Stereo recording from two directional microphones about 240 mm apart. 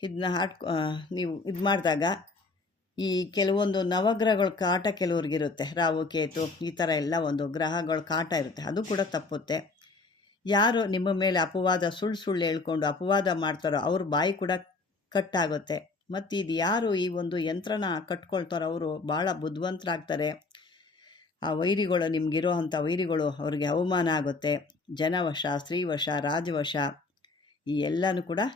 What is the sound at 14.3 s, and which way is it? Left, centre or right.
Speech, centre.